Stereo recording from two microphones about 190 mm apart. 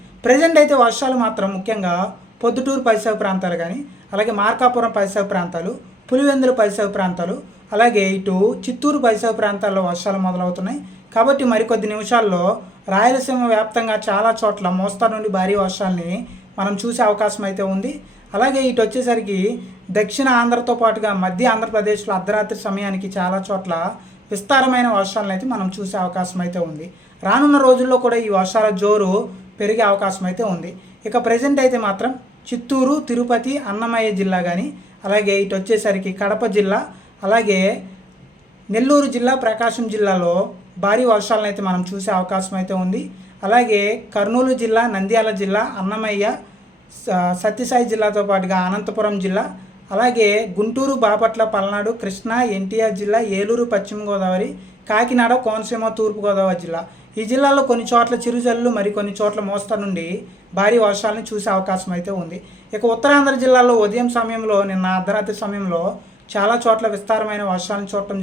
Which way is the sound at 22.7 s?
10° right (ahead or behind).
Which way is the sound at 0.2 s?
10° right (ahead or behind).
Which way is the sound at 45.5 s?
10° right (ahead or behind).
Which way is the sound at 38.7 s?
15° right (ahead or behind).